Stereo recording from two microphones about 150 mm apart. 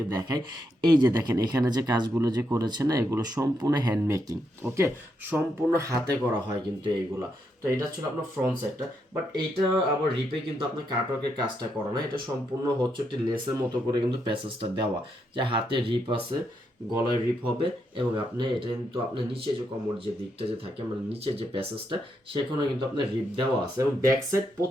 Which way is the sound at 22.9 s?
25° right (ahead or behind).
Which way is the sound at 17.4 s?
35° right (ahead or behind).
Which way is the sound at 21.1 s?
40° right (ahead or behind).